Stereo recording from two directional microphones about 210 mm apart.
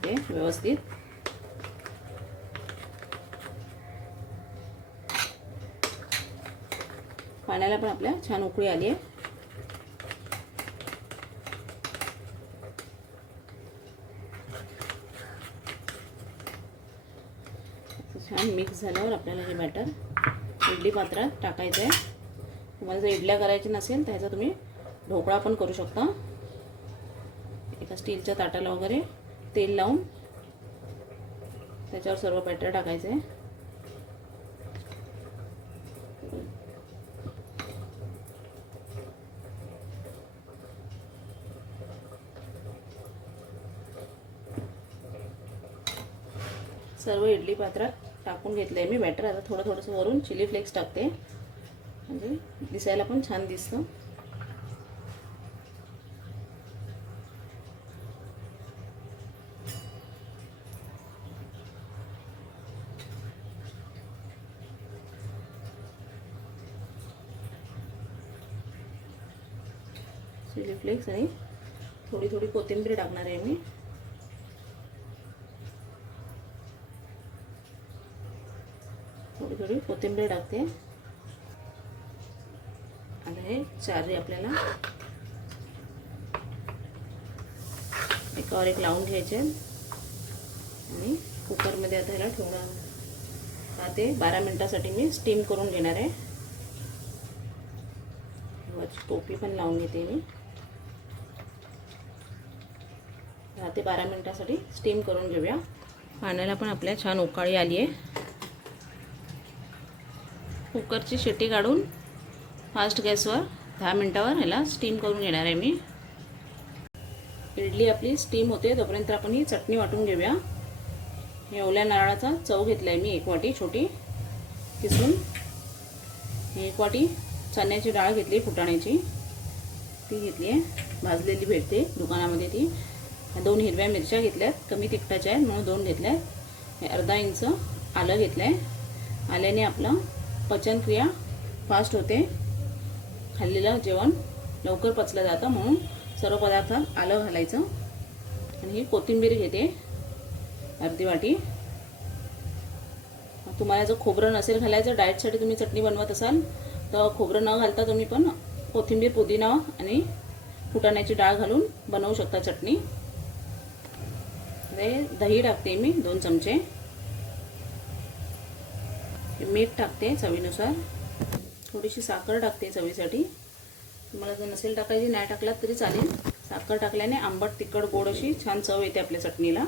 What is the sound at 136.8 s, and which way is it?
A woman's voice, 25° left (ahead or behind).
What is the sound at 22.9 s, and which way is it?
A woman's voice, 25° right (ahead or behind).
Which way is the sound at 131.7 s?
25° left (ahead or behind).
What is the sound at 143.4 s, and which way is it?
A woman's voice, 25° left (ahead or behind).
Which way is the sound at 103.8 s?
30° right (ahead or behind).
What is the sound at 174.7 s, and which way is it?
Speech, 40° left (ahead or behind).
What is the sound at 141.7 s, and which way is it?
A woman's voice, 35° left (ahead or behind).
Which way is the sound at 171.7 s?
40° left (ahead or behind).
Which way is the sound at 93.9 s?
35° right (ahead or behind).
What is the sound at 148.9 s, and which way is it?
A woman's voice, 25° left (ahead or behind).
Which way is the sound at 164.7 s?
30° left (ahead or behind).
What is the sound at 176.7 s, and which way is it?
Speech, 35° left (ahead or behind).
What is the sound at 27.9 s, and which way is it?
A woman's voice, 30° right (ahead or behind).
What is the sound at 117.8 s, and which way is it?
A woman's voice, 25° left (ahead or behind).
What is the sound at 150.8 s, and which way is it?
A woman's voice, 25° left (ahead or behind).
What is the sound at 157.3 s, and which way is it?
Speech, 25° left (ahead or behind).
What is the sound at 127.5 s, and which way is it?
A woman's voice, 25° left (ahead or behind).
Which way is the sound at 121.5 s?
30° left (ahead or behind).